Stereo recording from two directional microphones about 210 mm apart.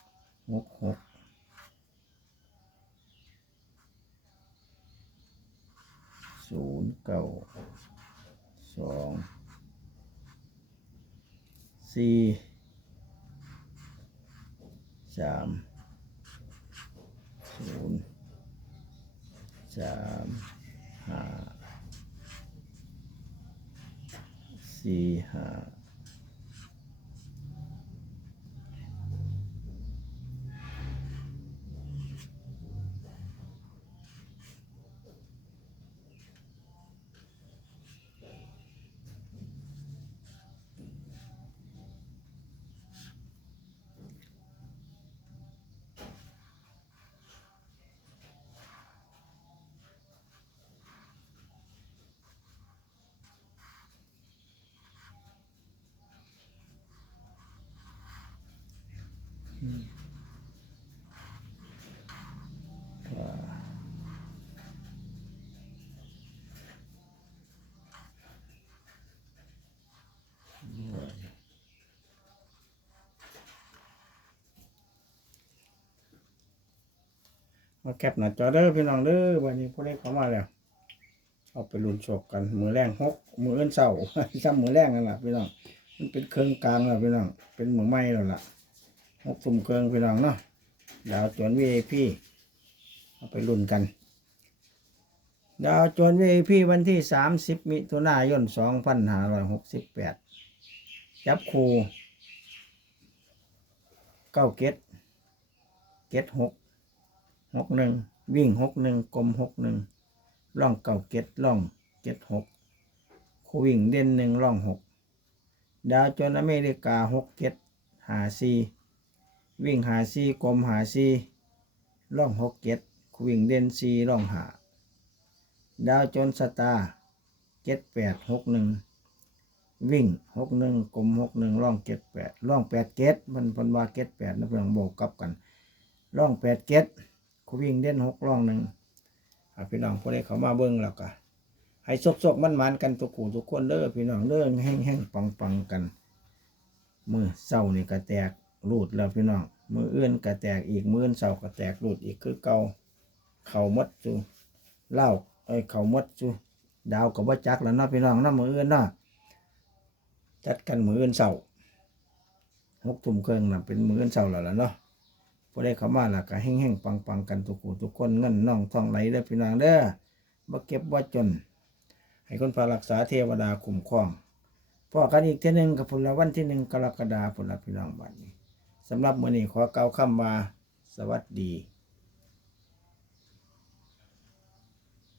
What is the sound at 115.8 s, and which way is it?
Speech, 50° right (ahead or behind).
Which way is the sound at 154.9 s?
40° right (ahead or behind).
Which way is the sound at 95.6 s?
35° right (ahead or behind).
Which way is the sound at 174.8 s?
45° right (ahead or behind).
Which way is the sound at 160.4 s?
40° right (ahead or behind).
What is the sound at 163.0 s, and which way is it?
Speech, 45° right (ahead or behind).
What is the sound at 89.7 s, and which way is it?
Speech, 40° right (ahead or behind).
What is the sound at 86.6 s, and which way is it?
Speech, 35° right (ahead or behind).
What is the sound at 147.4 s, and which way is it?
Speech, 50° right (ahead or behind).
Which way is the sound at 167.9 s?
45° right (ahead or behind).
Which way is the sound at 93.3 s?
35° right (ahead or behind).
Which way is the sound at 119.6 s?
50° right (ahead or behind).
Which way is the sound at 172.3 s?
35° right (ahead or behind).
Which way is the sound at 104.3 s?
50° right (ahead or behind).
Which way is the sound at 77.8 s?
40° right (ahead or behind).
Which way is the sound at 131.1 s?
50° right (ahead or behind).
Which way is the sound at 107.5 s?
50° right (ahead or behind).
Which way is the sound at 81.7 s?
35° right (ahead or behind).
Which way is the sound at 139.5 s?
35° right (ahead or behind).